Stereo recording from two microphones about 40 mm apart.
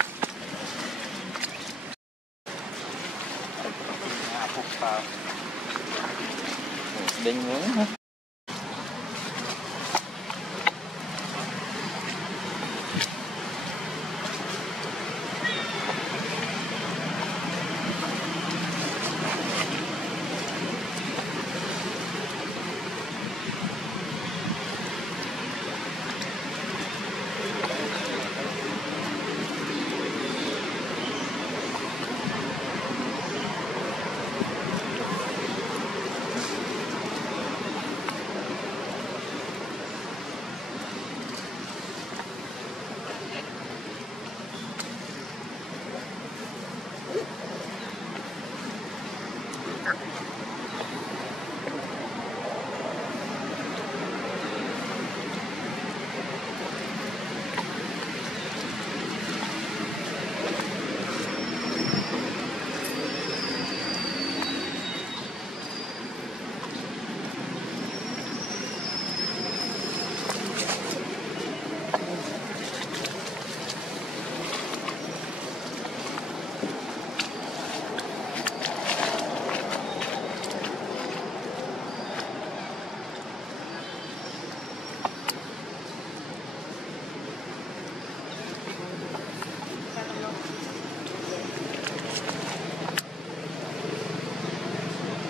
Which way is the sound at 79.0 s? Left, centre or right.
Left.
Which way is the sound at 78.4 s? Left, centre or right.
Left.